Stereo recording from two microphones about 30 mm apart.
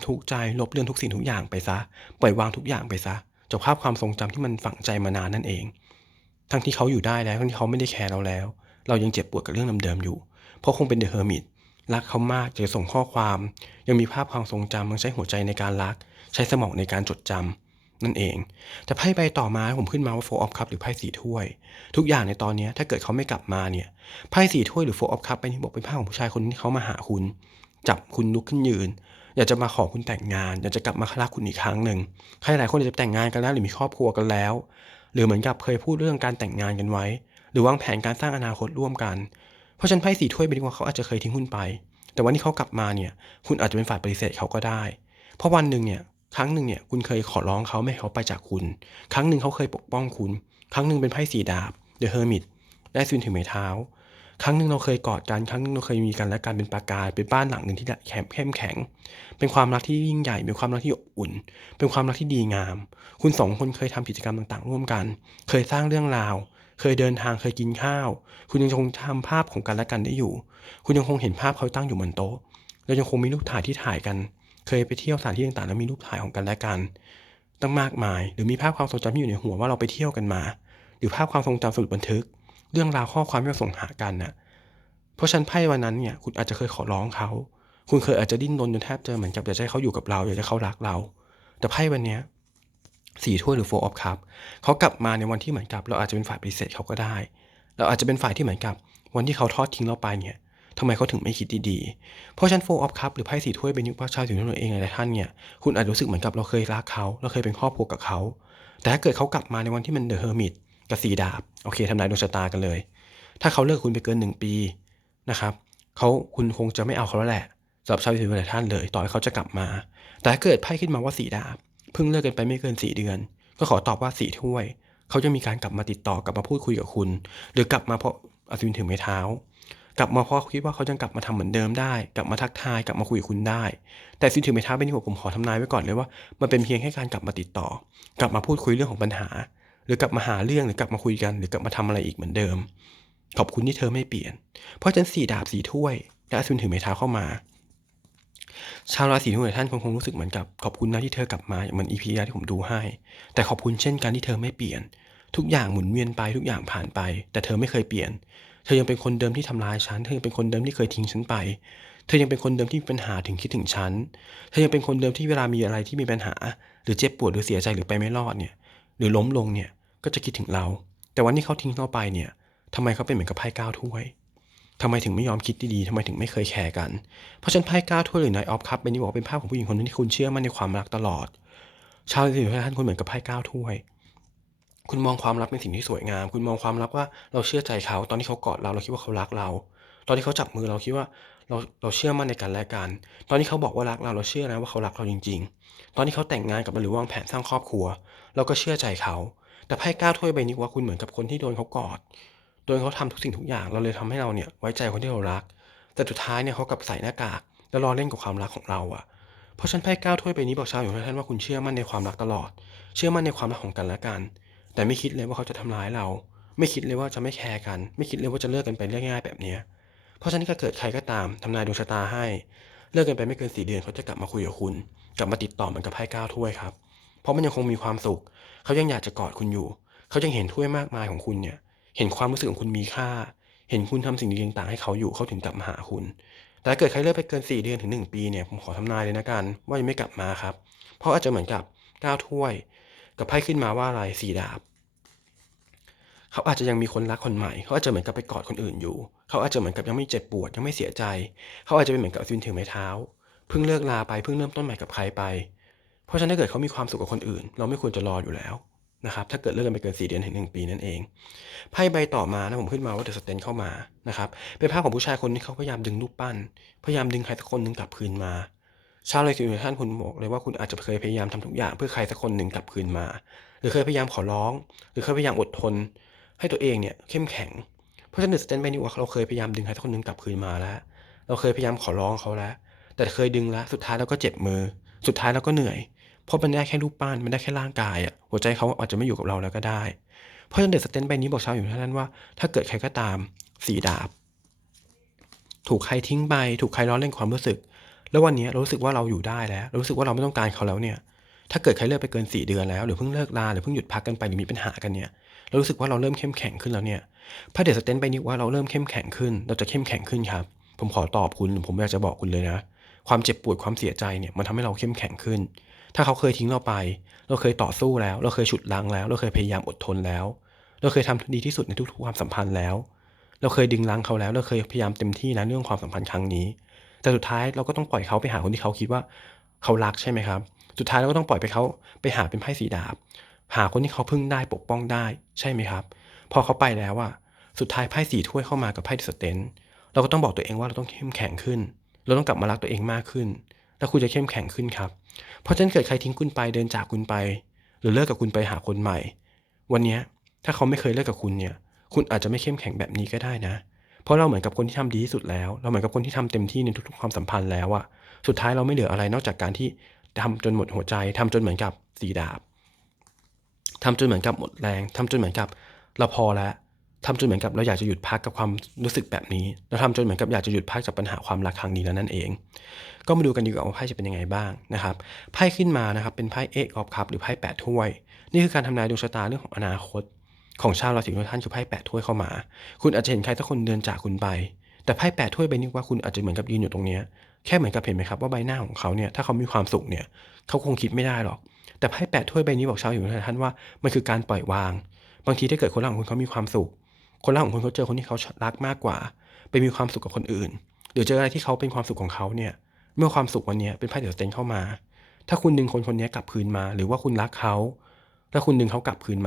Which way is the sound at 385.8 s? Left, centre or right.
Left.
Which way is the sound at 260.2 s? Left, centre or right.
Left.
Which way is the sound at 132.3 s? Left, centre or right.
Left.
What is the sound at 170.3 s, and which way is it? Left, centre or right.
Speech, left.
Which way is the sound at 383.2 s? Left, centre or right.
Left.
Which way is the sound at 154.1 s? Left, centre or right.
Left.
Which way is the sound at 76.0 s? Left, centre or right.
Left.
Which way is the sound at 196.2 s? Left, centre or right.
Left.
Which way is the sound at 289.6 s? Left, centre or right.
Centre.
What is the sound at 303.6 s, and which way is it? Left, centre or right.
Speech, left.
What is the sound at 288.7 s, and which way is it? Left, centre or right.
Speech, left.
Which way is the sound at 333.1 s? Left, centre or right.
Left.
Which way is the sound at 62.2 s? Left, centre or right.
Left.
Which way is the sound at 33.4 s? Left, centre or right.
Centre.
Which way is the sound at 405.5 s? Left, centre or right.
Left.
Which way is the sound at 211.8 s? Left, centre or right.
Left.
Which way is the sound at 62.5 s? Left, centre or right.
Centre.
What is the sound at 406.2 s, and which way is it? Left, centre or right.
Speech, left.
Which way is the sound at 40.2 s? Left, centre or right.
Left.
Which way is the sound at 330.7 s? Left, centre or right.
Left.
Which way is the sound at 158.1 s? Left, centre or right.
Left.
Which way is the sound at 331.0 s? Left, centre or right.
Left.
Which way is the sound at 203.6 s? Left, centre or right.
Left.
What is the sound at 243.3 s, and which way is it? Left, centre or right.
A man's voice, centre.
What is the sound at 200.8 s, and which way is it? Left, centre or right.
Speech, left.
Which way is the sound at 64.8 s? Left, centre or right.
Left.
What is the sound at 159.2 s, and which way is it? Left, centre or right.
Speech, centre.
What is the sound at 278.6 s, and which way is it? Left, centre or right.
Speech, left.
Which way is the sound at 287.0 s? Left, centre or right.
Left.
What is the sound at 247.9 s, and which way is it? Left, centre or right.
Speech, left.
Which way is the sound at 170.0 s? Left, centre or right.
Left.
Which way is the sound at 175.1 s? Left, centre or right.
Left.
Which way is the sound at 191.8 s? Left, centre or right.
Left.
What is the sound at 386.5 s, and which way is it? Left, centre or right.
Speech, left.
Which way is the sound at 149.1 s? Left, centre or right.
Left.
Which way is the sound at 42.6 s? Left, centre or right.
Centre.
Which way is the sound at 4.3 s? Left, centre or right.
Left.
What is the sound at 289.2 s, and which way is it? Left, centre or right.
Speech, left.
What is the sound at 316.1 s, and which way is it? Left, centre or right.
Speech, centre.